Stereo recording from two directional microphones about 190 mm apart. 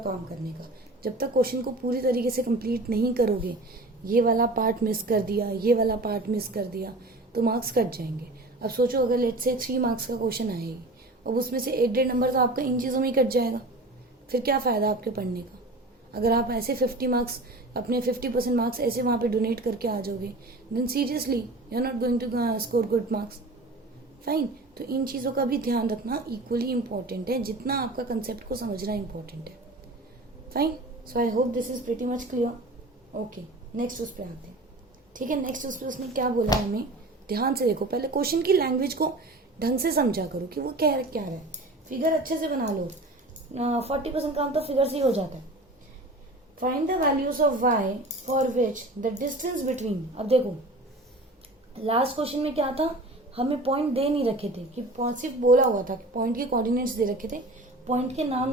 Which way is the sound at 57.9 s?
35° right (ahead or behind).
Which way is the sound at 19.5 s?
55° right (ahead or behind).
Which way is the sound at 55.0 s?
45° right (ahead or behind).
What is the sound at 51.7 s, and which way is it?
A woman's voice, 30° right (ahead or behind).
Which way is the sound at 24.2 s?
55° right (ahead or behind).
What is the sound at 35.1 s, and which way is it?
A woman's voice, 45° right (ahead or behind).